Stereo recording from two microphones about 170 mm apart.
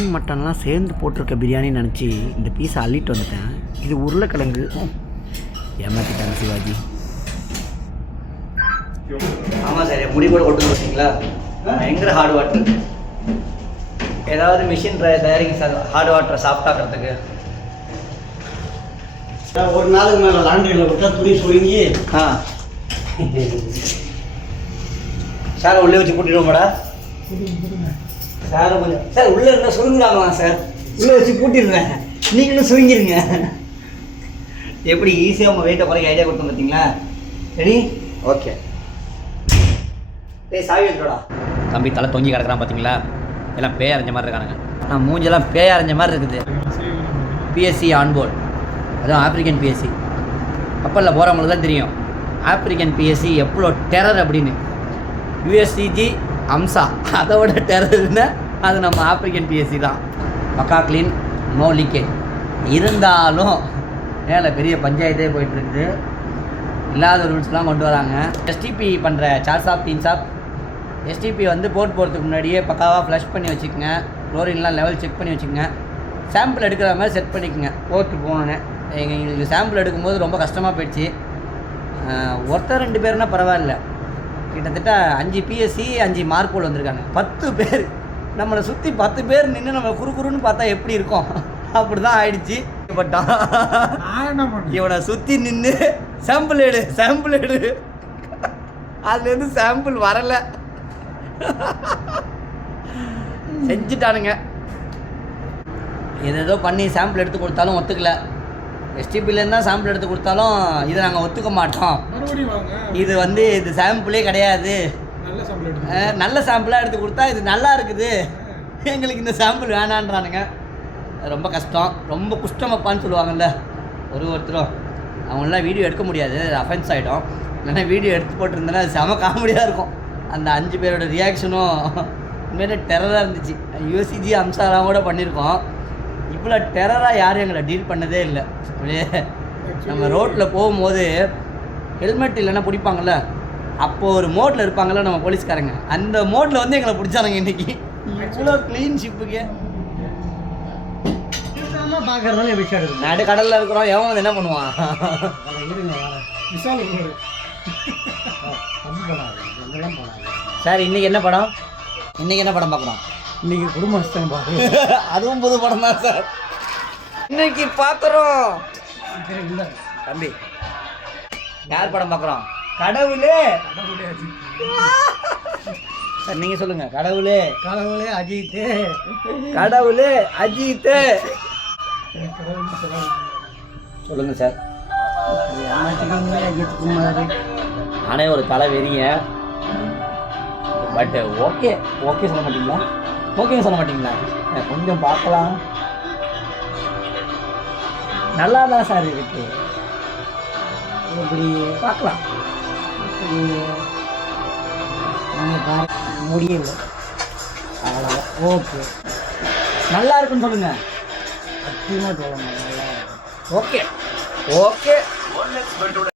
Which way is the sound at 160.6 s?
Centre (ahead or behind).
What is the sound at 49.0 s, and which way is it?
Speech, 5° left (ahead or behind).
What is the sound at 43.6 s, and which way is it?
Speech, 5° left (ahead or behind).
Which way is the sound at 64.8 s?
5° left (ahead or behind).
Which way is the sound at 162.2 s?
30° right (ahead or behind).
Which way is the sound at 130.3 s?
5° left (ahead or behind).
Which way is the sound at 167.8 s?
5° left (ahead or behind).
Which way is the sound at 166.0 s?
35° right (ahead or behind).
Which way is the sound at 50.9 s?
Centre (ahead or behind).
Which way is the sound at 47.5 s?
5° left (ahead or behind).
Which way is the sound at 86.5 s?
5° left (ahead or behind).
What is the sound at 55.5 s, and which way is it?
A man's voice, centre (ahead or behind).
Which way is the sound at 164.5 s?
35° right (ahead or behind).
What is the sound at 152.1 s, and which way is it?
Speech, 80° left.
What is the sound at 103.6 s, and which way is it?
A man's voice, centre (ahead or behind).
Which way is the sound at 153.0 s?
5° left (ahead or behind).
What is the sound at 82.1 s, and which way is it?
Speech, 5° left (ahead or behind).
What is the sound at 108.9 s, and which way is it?
Speech, 5° left (ahead or behind).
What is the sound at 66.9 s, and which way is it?
Speech, 5° left (ahead or behind).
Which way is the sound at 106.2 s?
5° left (ahead or behind).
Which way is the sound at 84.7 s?
5° left (ahead or behind).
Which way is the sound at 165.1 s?
20° right (ahead or behind).